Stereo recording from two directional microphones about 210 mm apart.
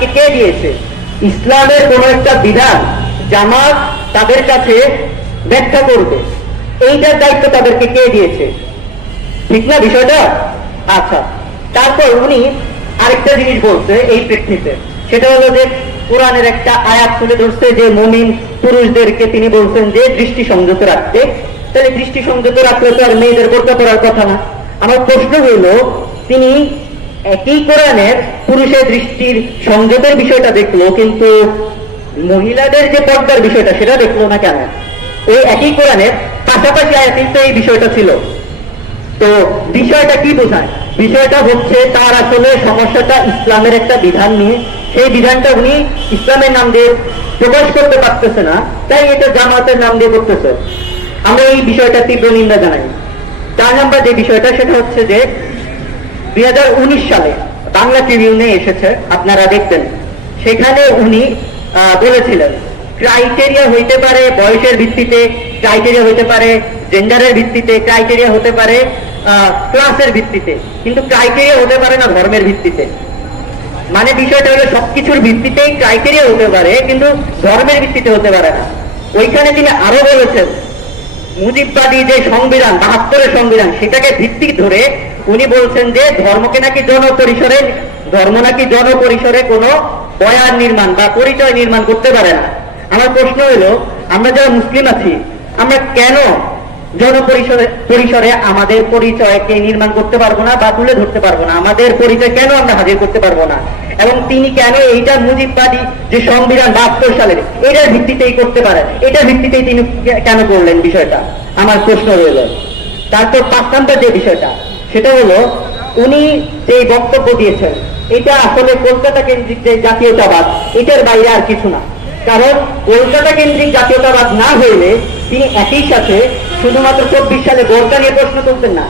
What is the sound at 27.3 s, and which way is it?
A man's voice, 45° left (ahead or behind).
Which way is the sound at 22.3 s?
40° left (ahead or behind).